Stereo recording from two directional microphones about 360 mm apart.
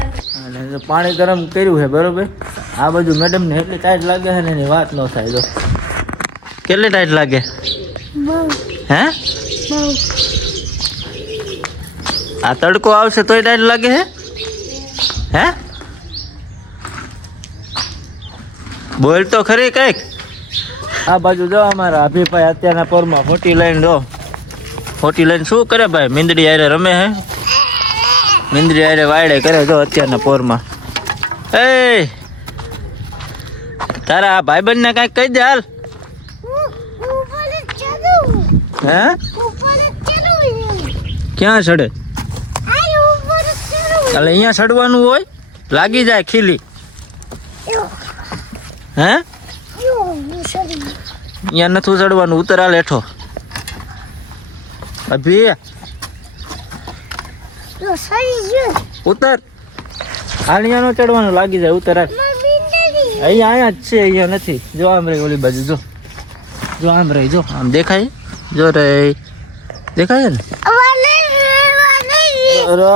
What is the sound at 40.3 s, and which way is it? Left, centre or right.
Gargling, centre.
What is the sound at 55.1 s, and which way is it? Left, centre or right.
Speech, centre.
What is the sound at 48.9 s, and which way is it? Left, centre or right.
Speech, centre.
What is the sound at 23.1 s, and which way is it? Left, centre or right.
Speech, right.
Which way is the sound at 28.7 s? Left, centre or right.
Centre.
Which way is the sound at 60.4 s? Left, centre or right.
Centre.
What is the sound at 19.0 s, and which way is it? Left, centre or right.
Speech, centre.